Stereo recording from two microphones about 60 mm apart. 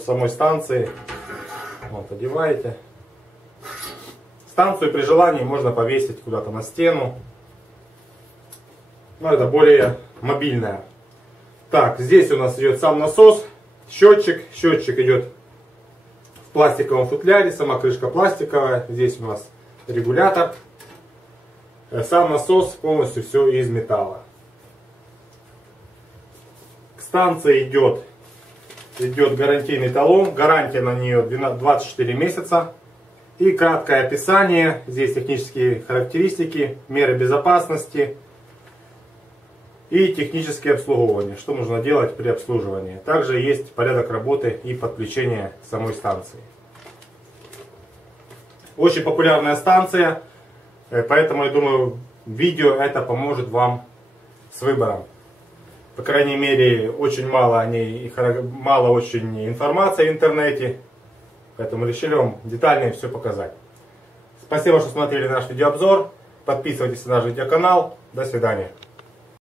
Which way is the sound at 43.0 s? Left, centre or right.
Left.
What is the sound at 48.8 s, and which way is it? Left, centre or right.
Speech, left.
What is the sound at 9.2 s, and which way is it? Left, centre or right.
Speech, centre.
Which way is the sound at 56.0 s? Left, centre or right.
Left.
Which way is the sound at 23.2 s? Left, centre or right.
Centre.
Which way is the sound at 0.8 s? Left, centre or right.
Centre.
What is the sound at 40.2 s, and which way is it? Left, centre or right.
Speech, left.